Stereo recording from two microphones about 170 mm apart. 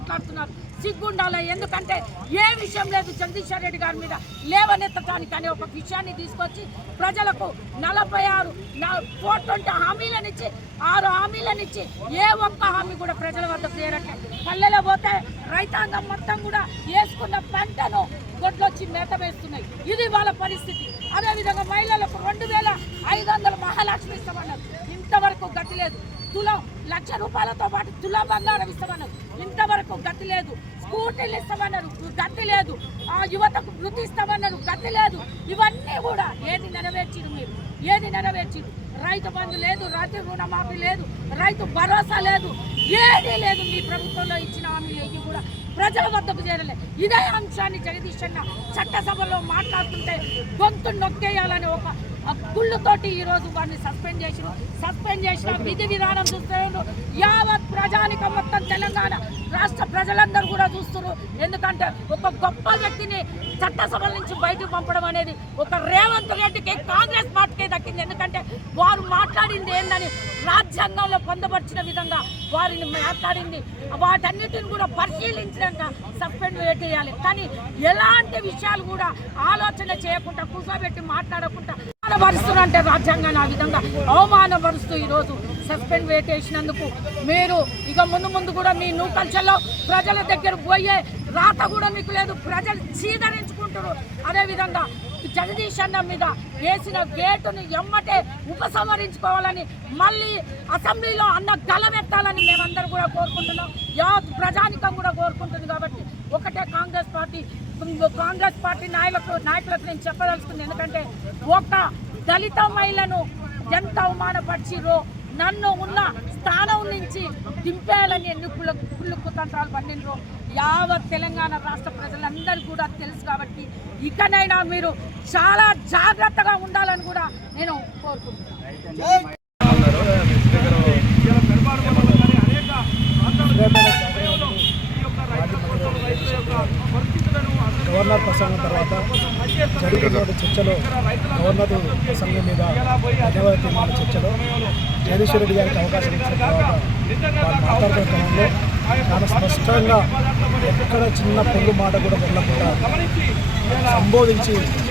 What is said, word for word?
మాట్లాడుతున్నారు. సిగ్గుండాలి. ఎందుకంటే ఏ విషయం లేదు జగదీశ్వర్ రెడ్డి గారి మీద లేవనెత్తడానికి అనే ఒక విషయాన్ని తీసుకొచ్చి ప్రజలకు నలభై ఆరు కోట్ల హామీలనిచ్చి ఆరు హామీలనిచ్చి ఏ ఒక్క హామీ కూడా ప్రజల వద్ద చేరట్లేదు. పల్లెలో పోతే రైతాంగం మొత్తం కూడా వేసుకున్న పంటను గొడ్లొచ్చి మేత వేస్తున్నాయి. ఇది వాళ్ళ పరిస్థితి. అదేవిధంగా మహిళలకు రెండు వేల ఐదు వందల మహాలక్ష్మి ఇస్తామన్నారు. ఇంతవరకు గతి లేదు. తులం లక్ష రూపాయలతో పాటు తుల బంగారం ఇస్తామన్నారు. ఇంతవరకు గతి లేదు. స్కూటీలు ఇస్తామన్నారు. గతి లేదు. ఆ యువతకు వృత్తి ఇస్తామన్నారు. గతి లేదు. ఇవన్నీ కూడా ఏది నెరవేర్చిరు మీరు? ఏది నెరవేర్చిరు? రైతు బంధు లేదు, రైతు రుణమాఫీ లేదు, రైతు భరోసా లేదు, ఏదీ లేదు. మీ ప్రభుత్వంలో ఇచ్చిన హామీలు ఏవి కూడా ప్రజల వద్దకు చేరలేదు. ఇదే అంశాన్ని జగదీష్ అన్న చట్టసభలో మాట్లాడుతుంటే గొంతు నొక్కేయాలని ఒక గుళ్ళతోటి ఈరోజు వారిని సస్పెండ్ చేసిన సస్పెండ్ చేసిన విధి విధానం చూస్తున్నారు. యావత్ ప్రజానిక మొత్తం తెలంగాణ రాష్ట్ర ప్రజలందరూ కూడా చూస్తున్నారు. ఎందుకంటే ఒక గొప్ప వ్యక్తిని చట్టసభల నుంచి బయటకు పంపడం అనేది ఒక రేవంత్ రెడ్డికి, కాంగ్రెస్ పార్టీకి దక్కింది. ఎందుకంటే వారు మాట్లాడింది ఏందని రాజ్యాంగంలో పొందపరిచిన విధంగా వారిని మాట్లాడింది. వాటన్నిటిని కూడా పరిశీలించడంగా సస్పెండ్ చేయాలి. కానీ ఎలాంటి విషయాలు కూడా ఆలోచన చేయకుండా కూర్చోబెట్టి మాట్లాడకుండా అవమానపరుస్తున్నంటే రాజ్యాంగాన్ని ఆ విధంగా అవమానపరుస్తూ ఈరోజు సస్పెండ్ వేటేసినందుకు మీరు ఇక ముందు ముందు కూడా మీ నూకల్చల్లో ప్రజల దగ్గర పోయే రాత కూడా మీకు లేదు. ప్రజలు చీదరించుకుంటారు. అదేవిధంగా జగదీష్ అన్న మీద వేసిన గేటును ఎమ్మటే ఉపసంహరించుకోవాలని, మళ్ళీ అసెంబ్లీలో అన్న గలమెత్తాలని మేమందరూ కూడా కోరుకుంటున్నాం. యావత్ ప్రజానికం కూడా కోరుకుంటుంది. కాబట్టి ఒకటే కాంగ్రెస్ పార్టీ కాంగ్రెస్ పార్టీ నాయకులకు నాయకులకు నేను చెప్పదలుచుకుంది. ఎందుకంటే ఒక దళిత మహిళను ఎంత అవమానపరిచిరో నన్ను ఉన్న స్థానం నుంచి దింపేయాలని ఎన్ని కుళ్ళ కుళ్ళుకు తంత్రాలు పండినరో యావత్ తెలంగాణ రాష్ట్ర ప్రజలందరికీ కూడా తెలుసు. కాబట్టి ఇకనైనా మీరు చాలా జాగ్రత్తగా ఉండాలని కూడా నేను కోరుకుంటున్నాను. గవర్నర్ ప్రసంగం తర్వాత జరిగిన చర్చలో గవర్నర్ ప్రసంగం మీద ధన్యవాద తీర్మాన చర్చలో జగదీష్ రెడ్డి గారికి అవకాశం ఇచ్చిన తర్వాత వారు మాట్లాడుతున్న క్రమంలో చాలా స్పష్టంగా ఎక్కడ చిన్న పొల్లు మాట కూడా వెళ్ళకుండా సంబోధించి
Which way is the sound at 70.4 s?
25° left (ahead or behind).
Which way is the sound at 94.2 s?
25° left (ahead or behind).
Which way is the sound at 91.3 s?
20° left (ahead or behind).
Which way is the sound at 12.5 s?
25° left (ahead or behind).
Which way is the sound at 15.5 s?
15° left (ahead or behind).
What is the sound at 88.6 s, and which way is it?
Speech, 25° left (ahead or behind).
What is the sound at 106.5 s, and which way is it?
Speech, 25° left (ahead or behind).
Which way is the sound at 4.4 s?
25° left (ahead or behind).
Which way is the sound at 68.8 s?
25° left (ahead or behind).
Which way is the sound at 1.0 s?
25° left (ahead or behind).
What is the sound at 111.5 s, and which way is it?
Speech, 15° left (ahead or behind).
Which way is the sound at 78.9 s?
20° left (ahead or behind).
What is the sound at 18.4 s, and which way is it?
Speech, 25° left (ahead or behind).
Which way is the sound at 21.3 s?
25° left (ahead or behind).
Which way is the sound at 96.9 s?
30° left (ahead or behind).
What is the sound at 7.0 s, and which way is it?
Speech, 25° left (ahead or behind).